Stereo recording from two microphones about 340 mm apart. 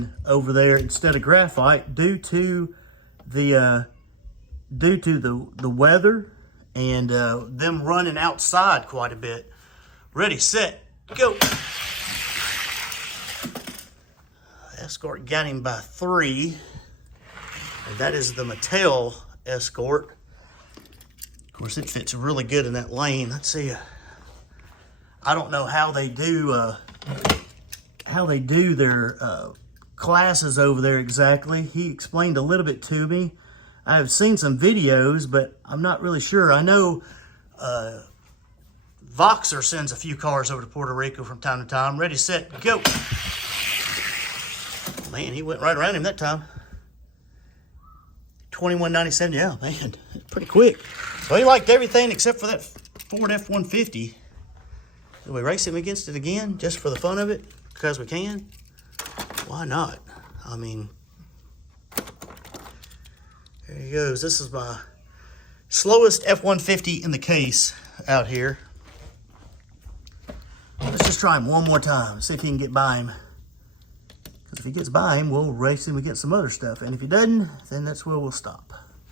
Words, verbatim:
over there instead of graphite due to the uh, due to the the weather and uh, them running outside quite a bit. Ready, set, go. Escort got him by three, and that is the Mattel Escort. Of course, it fits really good in that lane. Let's see. Uh, I don't know how they do uh, how they do their uh, classes over there exactly. He explained a little bit to me. I have seen some videos, but I'm not really sure. I know uh, Voxer sends a few cars over to Puerto Rico from time to time. Ready, set, go. Man, he went right around him that time. twenty-one ninety-seven, yeah, man, pretty quick. So he liked everything except for that Ford F one fifty. Do we race him against it again just for the fun of it? Because we can? Why not? I mean, there he goes. This is my slowest F one fifty in the case out here. Let's just try him one more time, see if he can get by him. Because if he gets by him, we'll race him against some other stuff. And if he doesn't, then that's where we'll stop.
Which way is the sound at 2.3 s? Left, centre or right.
Centre.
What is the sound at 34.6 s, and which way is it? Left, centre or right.
A man's voice, centre.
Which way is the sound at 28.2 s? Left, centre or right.
Centre.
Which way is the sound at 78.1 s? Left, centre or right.
Right.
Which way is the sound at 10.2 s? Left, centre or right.
Centre.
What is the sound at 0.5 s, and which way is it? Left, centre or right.
Speech, right.